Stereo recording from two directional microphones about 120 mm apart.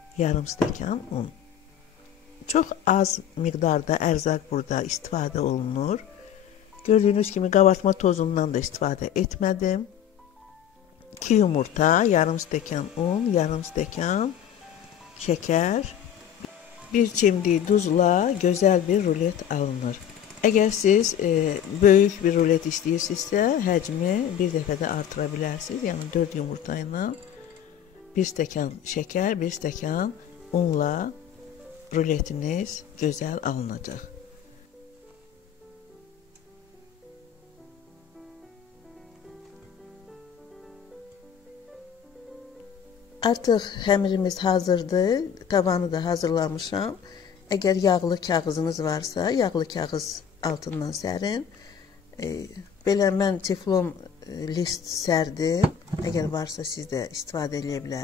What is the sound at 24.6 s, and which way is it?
Speech, 90° left.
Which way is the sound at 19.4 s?
90° left.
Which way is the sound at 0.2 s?
90° left.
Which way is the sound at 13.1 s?
70° left (ahead or behind).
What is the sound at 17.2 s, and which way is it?
Speech, 90° left.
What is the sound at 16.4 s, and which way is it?
Music, centre (ahead or behind).